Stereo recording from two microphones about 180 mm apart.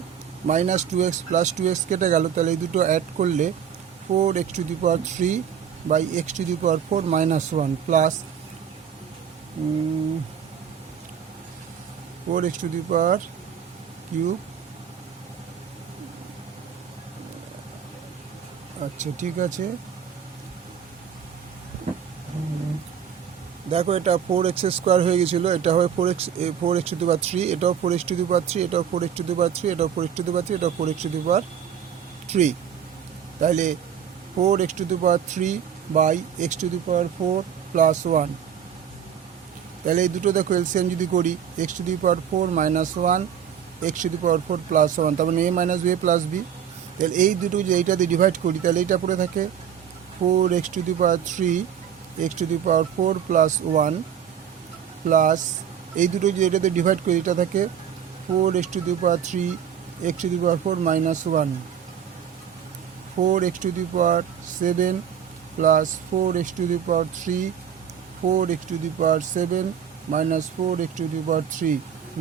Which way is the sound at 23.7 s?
35° right (ahead or behind).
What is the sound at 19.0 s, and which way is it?
Speech, 45° right (ahead or behind).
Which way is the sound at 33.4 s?
45° right (ahead or behind).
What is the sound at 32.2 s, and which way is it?
Vehicle, 40° right (ahead or behind).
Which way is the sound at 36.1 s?
45° right (ahead or behind).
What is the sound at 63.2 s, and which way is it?
Speech, 45° right (ahead or behind).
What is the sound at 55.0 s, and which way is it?
Speech, 45° right (ahead or behind).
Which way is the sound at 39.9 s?
45° right (ahead or behind).